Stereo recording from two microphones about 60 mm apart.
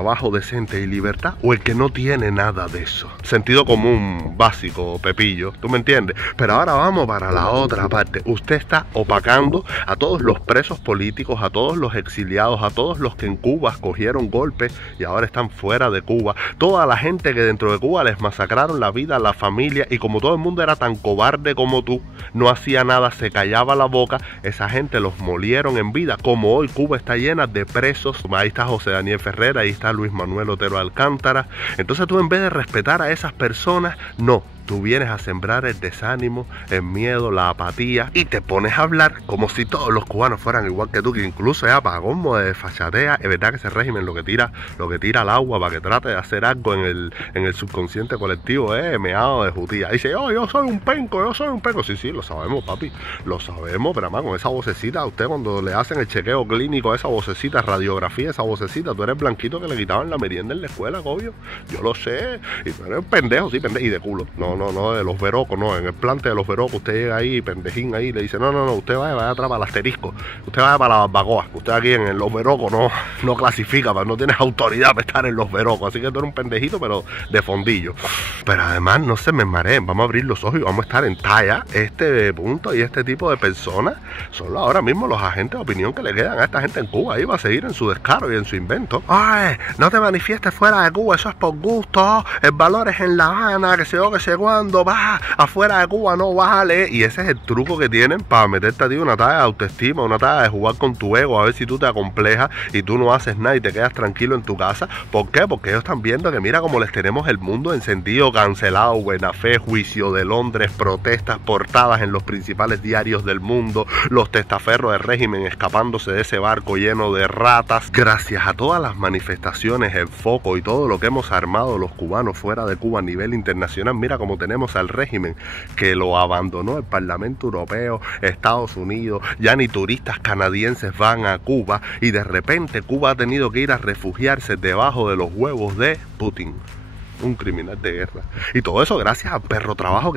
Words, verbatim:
trabajo decente y libertad, o el que no tiene nada de eso. Sentido común básico, Pepillo, ¿tú me entiendes? Pero ahora vamos para la otra parte. Usted está opacando a todos los presos políticos, a todos los exiliados, a todos los que en Cuba cogieron golpes y ahora están fuera de Cuba. Toda la gente que dentro de Cuba les masacraron la vida, la familia, y como todo el mundo era tan cobarde como tú, no hacía nada, se callaba la boca, esa gente los molieron en vida. Como hoy Cuba está llena de presos. Ahí está José Daniel Ferrer, ahí está Luis Manuel Otero Alcántara. Entonces tú, en vez de respetar a esas personas, no, tú vienes a sembrar el desánimo, el miedo, la apatía, y te pones a hablar como si todos los cubanos fueran igual que tú, que incluso es apagón, de fachatea. Es verdad que ese régimen lo que tira lo que tira al agua para que trate de hacer algo en el, en el subconsciente colectivo es eh, meado de jutía. Dice, oh, yo soy un penco, yo soy un penco. Sí, sí, lo sabemos, papi, lo sabemos, pero además con esa vocecita, a usted cuando le hacen el chequeo clínico, esa vocecita, radiografía, esa vocecita, tú eres blanquito que le quitaban la merienda en la escuela, obvio. Yo lo sé, y tú eres pendejo, sí, pendejo, y de culo. No, no, no, de los verocos, no, en el plante de los verocos, usted llega ahí, pendejín ahí, le dice, no, no, no, usted vaya, vaya atrás para el asterisco, usted vaya para la barbacoa, usted aquí en, en los verocos no, no clasifica, no tienes autoridad para estar en los verocos, así que tú eres un pendejito, pero de fondillo. Pero además, no se me mareen, vamos a abrir los ojos y vamos a estar en talla. Este punto y este tipo de personas son ahora mismo los agentes de opinión que le quedan a esta gente en Cuba. Ahí va a seguir en su descaro y en su invento. Ay, no te manifiestes fuera de Cuba, eso es por gusto, el valor es en La Habana, que sé yo, que sé cuándo, va, afuera de Cuba no vale. Y ese es el truco que tienen para meterte a ti una talla de autoestima, una talla de jugar con tu ego, a ver si tú te acomplejas y tú no haces nada y te quedas tranquilo en tu casa. ¿Por qué? Porque ellos están viendo que mira cómo les tenemos el mundo en sentido cancelado, buena fe, juicio de Londres, protestas, portadas en los principales diarios del mundo, los testaferros del régimen escapándose de ese barco lleno de ratas. Gracias a todas las manifestaciones, el foco y todo lo que hemos armado los cubanos fuera de Cuba a nivel internacional, mira cómo tenemos al régimen que lo abandonó el Parlamento Europeo, Estados Unidos, ya ni turistas canadienses van a Cuba, y de repente Cuba ha tenido que ir a refugiarse debajo de los huevos de Putin, un criminal de guerra. Y todo eso gracias al perro trabajo que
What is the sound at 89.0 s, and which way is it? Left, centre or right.
Speech, left.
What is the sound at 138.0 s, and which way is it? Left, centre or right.
Speech, left.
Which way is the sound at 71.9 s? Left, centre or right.
Centre.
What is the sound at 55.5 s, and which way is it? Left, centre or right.
Speech, left.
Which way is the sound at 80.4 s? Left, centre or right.
Left.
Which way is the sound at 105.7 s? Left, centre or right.
Left.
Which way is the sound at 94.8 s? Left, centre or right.
Left.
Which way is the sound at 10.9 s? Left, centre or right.
Left.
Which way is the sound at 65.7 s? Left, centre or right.
Left.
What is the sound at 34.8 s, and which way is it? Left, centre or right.
Speech, left.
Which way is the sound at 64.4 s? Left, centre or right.
Left.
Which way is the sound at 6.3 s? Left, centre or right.
Left.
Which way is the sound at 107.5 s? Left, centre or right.
Centre.